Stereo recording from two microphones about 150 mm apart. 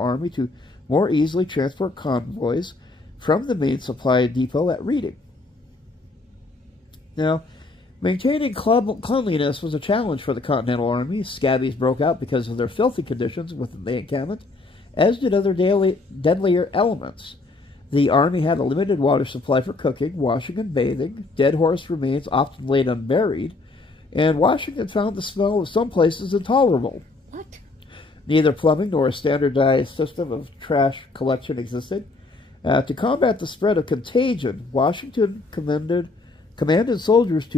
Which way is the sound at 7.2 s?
30° left (ahead or behind).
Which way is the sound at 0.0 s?
30° left (ahead or behind).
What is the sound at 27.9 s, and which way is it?
Speech, 35° left (ahead or behind).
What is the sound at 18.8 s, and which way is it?
Speech, 35° left (ahead or behind).